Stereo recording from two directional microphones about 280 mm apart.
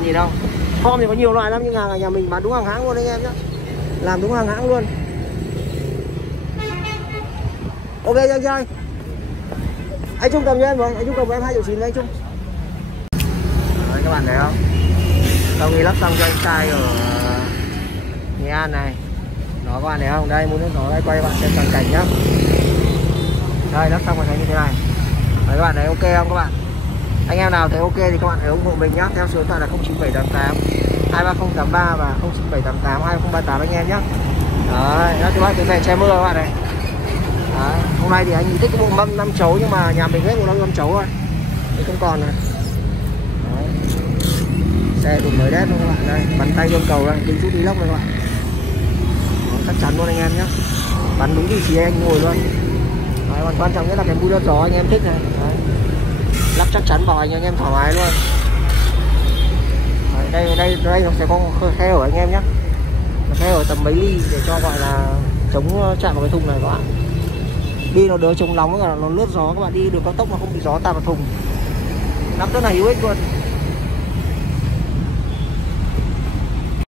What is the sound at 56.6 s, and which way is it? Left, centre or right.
Speech, right.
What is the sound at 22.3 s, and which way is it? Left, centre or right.
Vehicle, right.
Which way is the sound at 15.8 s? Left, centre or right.
Centre.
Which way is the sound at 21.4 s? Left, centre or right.
Right.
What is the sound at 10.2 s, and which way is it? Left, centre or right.
Speech, centre.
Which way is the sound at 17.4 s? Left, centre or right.
Right.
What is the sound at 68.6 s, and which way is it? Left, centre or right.
Speech, centre.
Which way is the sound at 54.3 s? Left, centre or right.
Centre.